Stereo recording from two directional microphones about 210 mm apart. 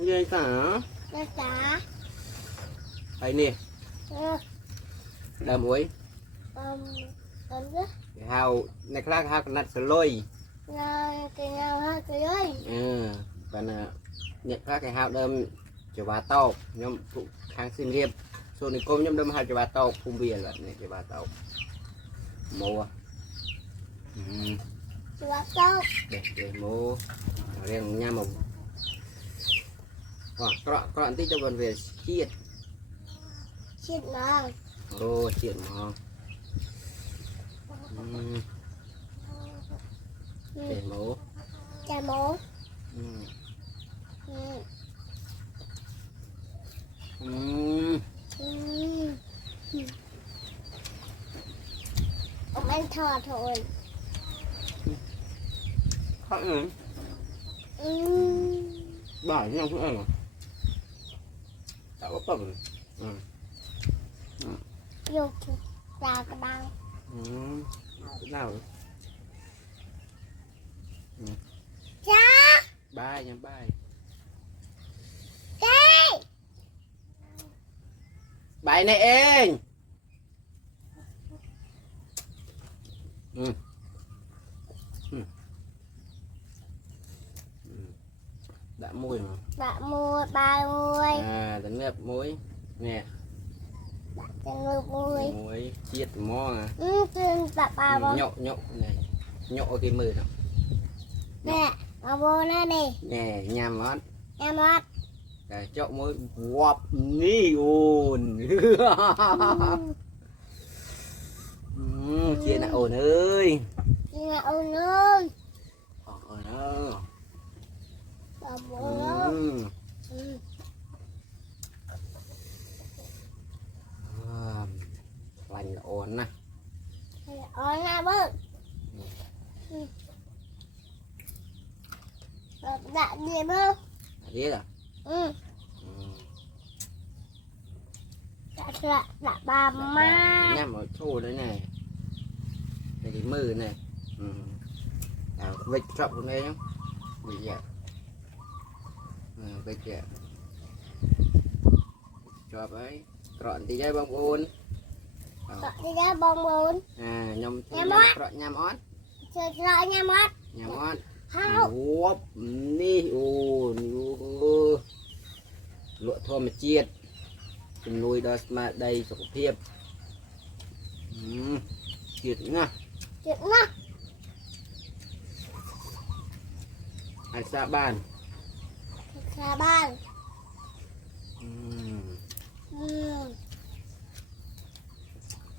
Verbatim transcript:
ยายจ๋ายายจ๋าไปนี่đầm muối hào này khác hào nát sờ lôi cái hào hào cái lôi ừ và là nhận khác cái hào đâm cho bà tàu nhóm phụ kháng sinh liệp số này công nhóm đâm hào cho bà tàu phun bìa là này cho bà tàu mua cho bà tàu để để mua riêng nha một hoặc cọ cọ tí cho bọn về chiết chiết nào ô chuyện ngon chè mố chè mố ông ăn thò thôi khó nữa bảo nhau cũng ăn à tạo có phẩm vô ra cái bao ừ nào cha bay nha bay đây bay này em ừ đã mùi mà đã mua ba mùi à đánh đẹp muối nè muối muối chiết mò à ừ, nhậu nhậu này nhậu cái mười đâu nè bà vô đây nè nè nhằm mót nhằm mót cái chậu muối quặp ní ồn chia lại ồn ơi chia lại ồn ơi ồn ơi bà vô lành là ổn nè ổn nè bơ đã gì bơ biết à ừ đã đã đã bà má nhằm ở chỗ đấy này đây cái mừ này ừ à vịt trộn vào đây nhá vịt dạ vịt dạ cho ấy trộn tí đây bông ôn đi ra bông bồn à nhom nhom ót nhom ót chơi chơi nhom ót nhom ót hao ní ô lụa thô mà chiết cùng nuôi đó mà đây sọc thiệp chiết nha chiết nha ăn sa bàn sa bàn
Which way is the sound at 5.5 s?
20° left (ahead or behind).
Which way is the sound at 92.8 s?
15° left (ahead or behind).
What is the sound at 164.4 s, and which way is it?
Bird, 15° left (ahead or behind).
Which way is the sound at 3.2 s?
20° left (ahead or behind).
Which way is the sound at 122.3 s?
15° left (ahead or behind).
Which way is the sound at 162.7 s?
20° left (ahead or behind).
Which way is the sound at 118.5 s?
20° left (ahead or behind).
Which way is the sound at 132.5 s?
15° left (ahead or behind).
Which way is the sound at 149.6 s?
15° left (ahead or behind).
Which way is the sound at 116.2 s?
20° left (ahead or behind).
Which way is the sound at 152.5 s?
15° left (ahead or behind).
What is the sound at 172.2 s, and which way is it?
Speech, 15° left (ahead or behind).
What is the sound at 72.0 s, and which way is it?
Crow, 20° left (ahead or behind).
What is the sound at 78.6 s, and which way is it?
Child singing, 20° left (ahead or behind).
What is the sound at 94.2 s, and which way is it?
Speech, 20° left (ahead or behind).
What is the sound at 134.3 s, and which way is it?
Speech, 15° left (ahead or behind).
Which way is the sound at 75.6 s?
20° left (ahead or behind).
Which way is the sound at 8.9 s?
20° left (ahead or behind).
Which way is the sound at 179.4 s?
20° left (ahead or behind).